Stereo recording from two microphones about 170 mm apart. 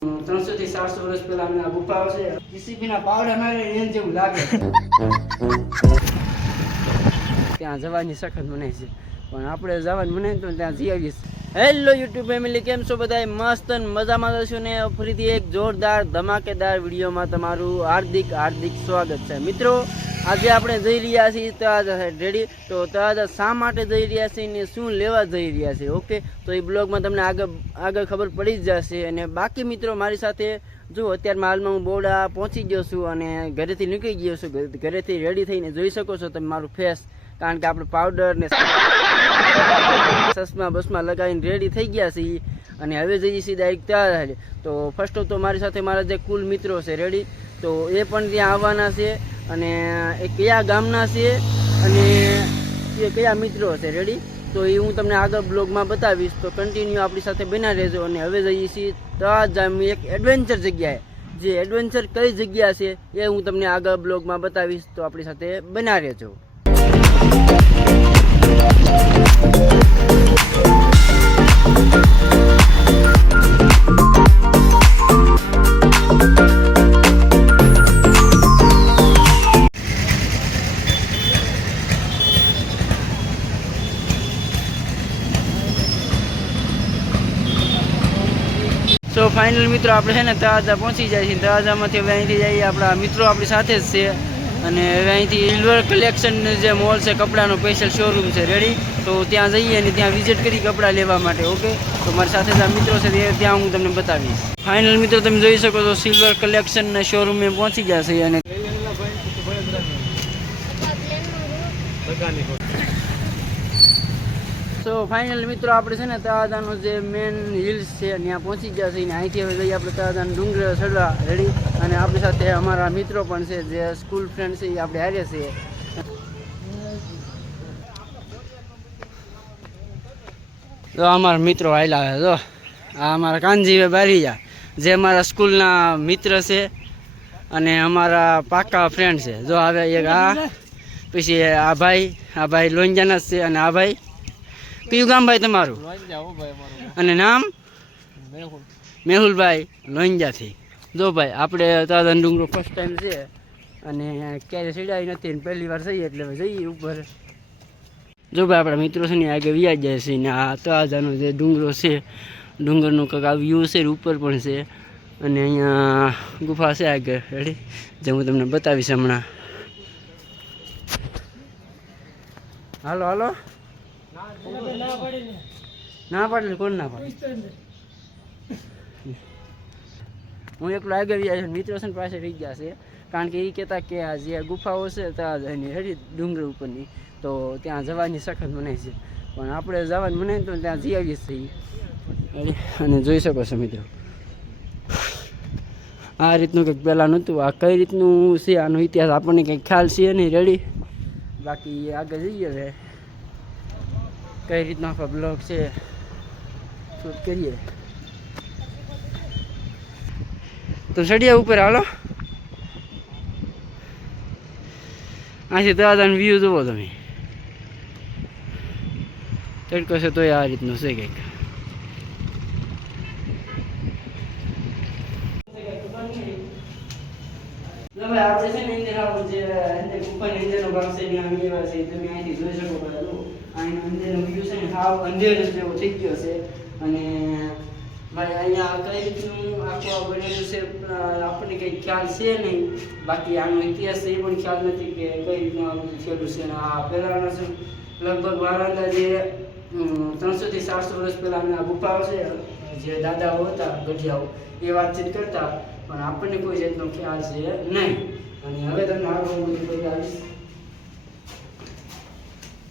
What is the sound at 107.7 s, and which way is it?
Speech, 15° right (ahead or behind).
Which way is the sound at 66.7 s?
Centre (ahead or behind).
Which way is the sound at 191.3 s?
5° right (ahead or behind).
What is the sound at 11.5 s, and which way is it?
Speech, 10° right (ahead or behind).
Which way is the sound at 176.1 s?
5° right (ahead or behind).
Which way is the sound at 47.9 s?
10° right (ahead or behind).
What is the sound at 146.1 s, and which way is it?
Speech, 25° left (ahead or behind).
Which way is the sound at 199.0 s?
15° left (ahead or behind).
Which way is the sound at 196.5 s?
20° left (ahead or behind).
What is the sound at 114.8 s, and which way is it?
Speech, 5° right (ahead or behind).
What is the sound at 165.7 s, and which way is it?
Speech, 5° right (ahead or behind).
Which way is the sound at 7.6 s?
5° right (ahead or behind).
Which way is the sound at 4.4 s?
5° right (ahead or behind).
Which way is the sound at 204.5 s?
5° right (ahead or behind).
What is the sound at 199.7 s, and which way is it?
Speech, 10° left (ahead or behind).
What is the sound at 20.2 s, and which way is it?
Speech, 10° right (ahead or behind).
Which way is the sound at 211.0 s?
5° right (ahead or behind).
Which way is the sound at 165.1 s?
20° right (ahead or behind).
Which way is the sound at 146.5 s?
Centre (ahead or behind).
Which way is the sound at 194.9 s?
50° left (ahead or behind).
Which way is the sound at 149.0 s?
Centre (ahead or behind).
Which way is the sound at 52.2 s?
90° right.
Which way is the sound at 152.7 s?
25° left (ahead or behind).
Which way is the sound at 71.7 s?
Centre (ahead or behind).